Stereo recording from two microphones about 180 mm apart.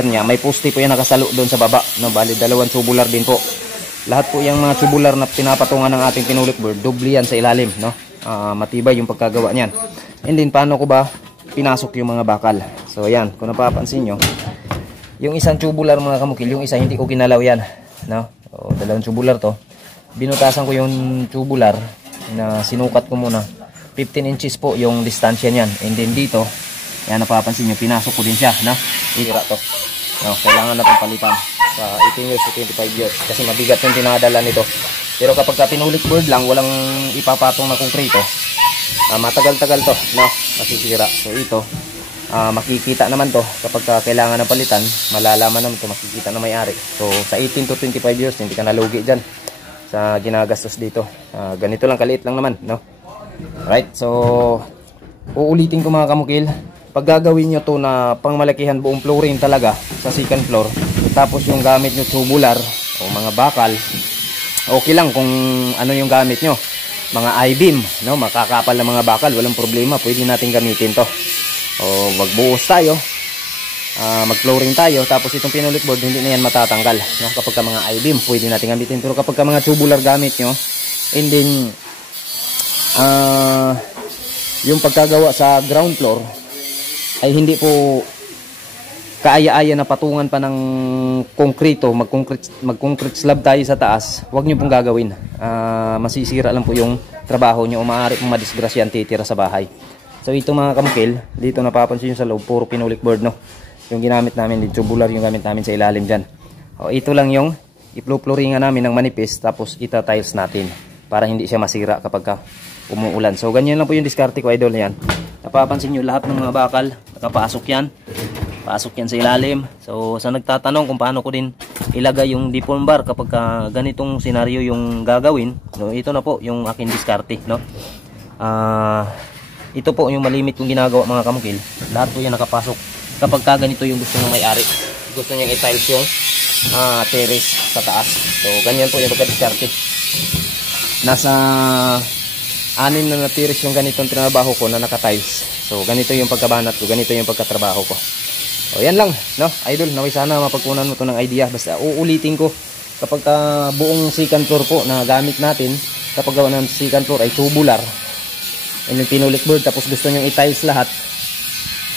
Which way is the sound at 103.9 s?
15° left (ahead or behind).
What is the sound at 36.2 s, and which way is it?
Speech, 5° left (ahead or behind).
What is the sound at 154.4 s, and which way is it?
Speech, 5° right (ahead or behind).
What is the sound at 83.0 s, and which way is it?
Speech, 20° left (ahead or behind).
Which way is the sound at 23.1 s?
10° left (ahead or behind).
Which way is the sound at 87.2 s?
30° left (ahead or behind).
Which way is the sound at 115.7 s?
Centre (ahead or behind).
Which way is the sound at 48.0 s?
15° left (ahead or behind).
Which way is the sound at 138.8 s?
Centre (ahead or behind).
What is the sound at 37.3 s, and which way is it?
Speech, 15° left (ahead or behind).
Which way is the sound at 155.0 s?
10° left (ahead or behind).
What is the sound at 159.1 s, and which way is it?
Speech, 10° left (ahead or behind).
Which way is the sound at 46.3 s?
5° left (ahead or behind).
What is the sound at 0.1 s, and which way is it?
Speech, 5° left (ahead or behind).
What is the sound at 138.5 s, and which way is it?
Speech, 5° left (ahead or behind).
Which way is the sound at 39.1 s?
15° left (ahead or behind).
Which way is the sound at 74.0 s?
15° left (ahead or behind).